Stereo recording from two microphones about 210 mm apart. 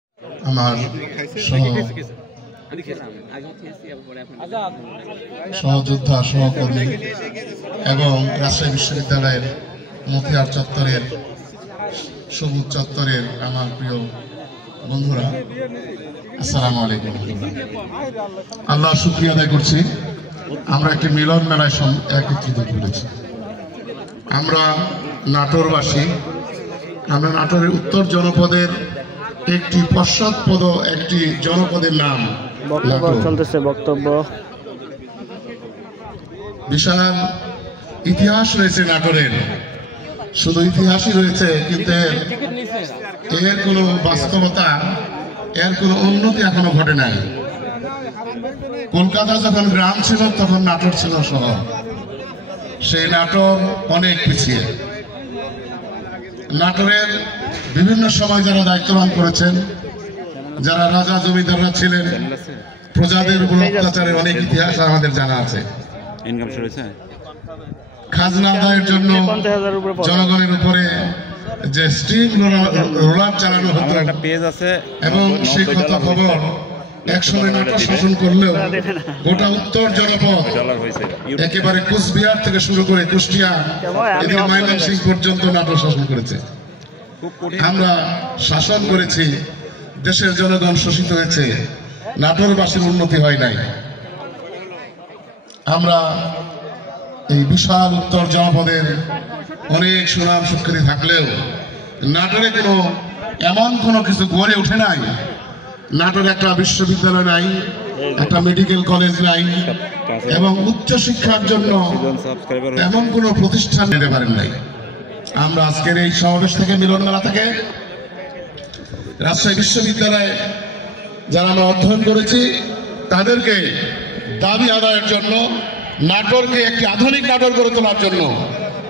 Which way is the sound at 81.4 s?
55° right (ahead or behind).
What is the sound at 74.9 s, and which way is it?
A man's voice, 50° right (ahead or behind).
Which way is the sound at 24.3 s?
55° left (ahead or behind).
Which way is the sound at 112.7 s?
55° right (ahead or behind).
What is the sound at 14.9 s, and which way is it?
A man's voice, 45° right (ahead or behind).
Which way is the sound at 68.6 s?
60° right (ahead or behind).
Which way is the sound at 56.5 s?
55° right (ahead or behind).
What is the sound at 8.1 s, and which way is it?
A man's voice, 35° right (ahead or behind).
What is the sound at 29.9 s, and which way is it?
A man's voice, 20° right (ahead or behind).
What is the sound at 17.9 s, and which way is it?
Speech, 35° left (ahead or behind).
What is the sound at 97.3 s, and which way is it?
A man's voice, 15° right (ahead or behind).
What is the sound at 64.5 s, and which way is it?
A man's voice, 60° right (ahead or behind).